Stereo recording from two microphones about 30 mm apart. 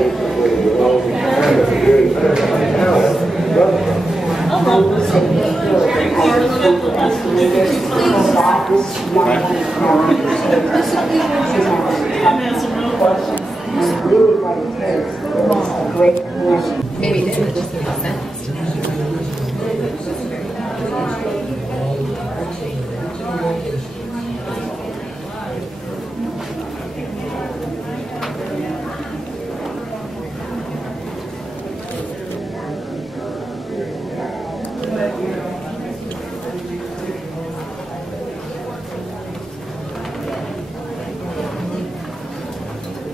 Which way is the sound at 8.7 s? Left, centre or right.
Left.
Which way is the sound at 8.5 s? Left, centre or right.
Centre.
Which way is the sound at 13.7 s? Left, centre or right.
Centre.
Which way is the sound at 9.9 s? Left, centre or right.
Centre.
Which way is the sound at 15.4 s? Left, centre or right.
Left.